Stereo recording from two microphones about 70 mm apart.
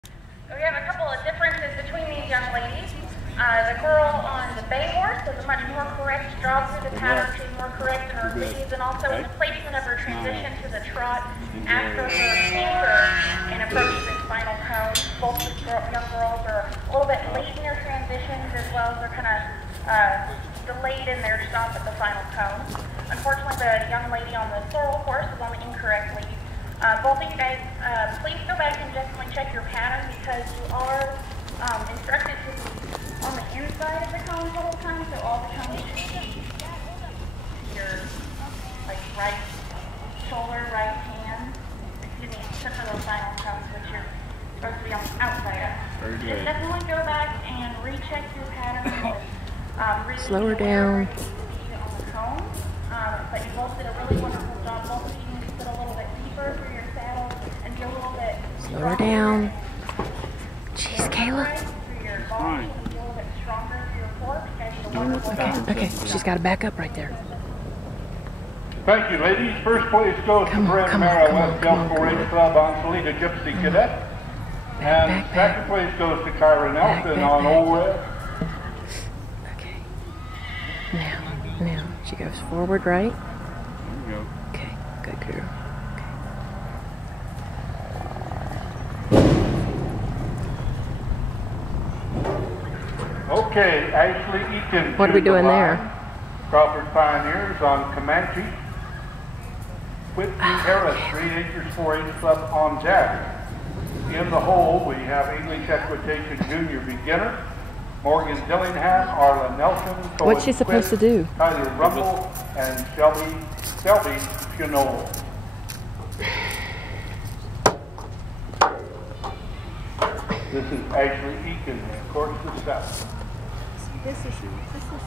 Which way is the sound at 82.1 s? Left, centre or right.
Centre.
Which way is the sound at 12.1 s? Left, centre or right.
Centre.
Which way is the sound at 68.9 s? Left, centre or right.
Left.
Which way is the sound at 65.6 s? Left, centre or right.
Centre.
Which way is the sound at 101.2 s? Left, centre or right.
Left.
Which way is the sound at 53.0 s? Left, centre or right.
Left.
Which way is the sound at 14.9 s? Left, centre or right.
Centre.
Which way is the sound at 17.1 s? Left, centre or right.
Left.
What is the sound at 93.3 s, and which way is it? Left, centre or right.
A man's voice, left.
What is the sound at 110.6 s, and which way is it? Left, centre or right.
A man's voice, left.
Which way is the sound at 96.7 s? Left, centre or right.
Left.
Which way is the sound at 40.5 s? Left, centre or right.
Left.